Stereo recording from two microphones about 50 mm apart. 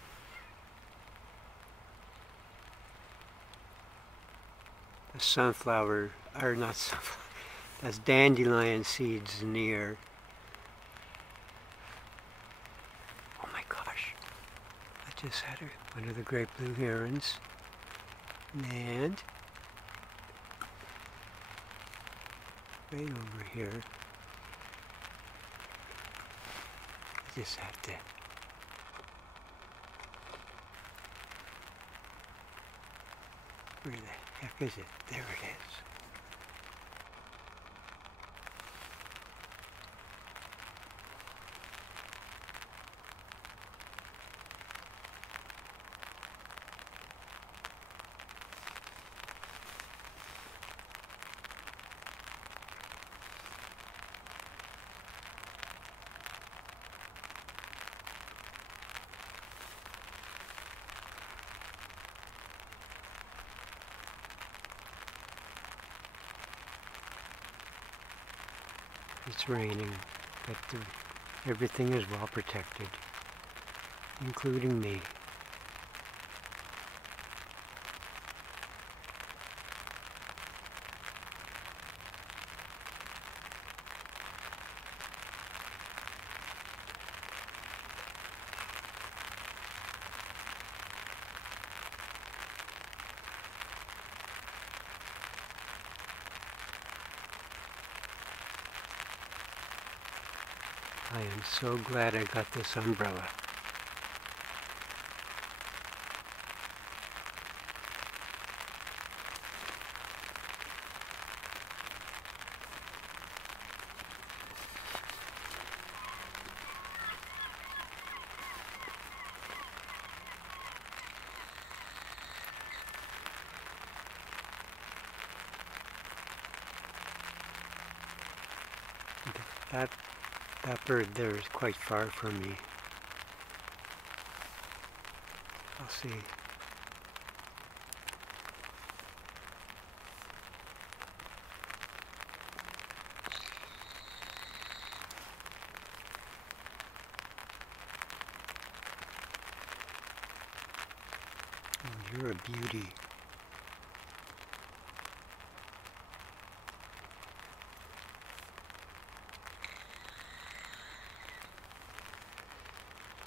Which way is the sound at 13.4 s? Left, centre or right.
Centre.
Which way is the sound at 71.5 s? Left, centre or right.
Right.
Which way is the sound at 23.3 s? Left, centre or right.
Centre.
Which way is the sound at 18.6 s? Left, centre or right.
Centre.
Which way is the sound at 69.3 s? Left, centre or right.
Centre.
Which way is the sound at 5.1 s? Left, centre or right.
Centre.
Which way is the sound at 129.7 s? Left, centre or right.
Right.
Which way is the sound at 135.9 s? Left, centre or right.
Right.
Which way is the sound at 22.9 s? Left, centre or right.
Centre.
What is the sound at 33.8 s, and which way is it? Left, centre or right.
Speech, centre.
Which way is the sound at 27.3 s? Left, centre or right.
Centre.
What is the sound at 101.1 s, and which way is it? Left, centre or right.
Speech, centre.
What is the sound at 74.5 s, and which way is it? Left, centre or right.
Speech, centre.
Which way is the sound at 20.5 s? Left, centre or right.
Left.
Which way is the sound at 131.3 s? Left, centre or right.
Centre.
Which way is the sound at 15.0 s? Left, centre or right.
Centre.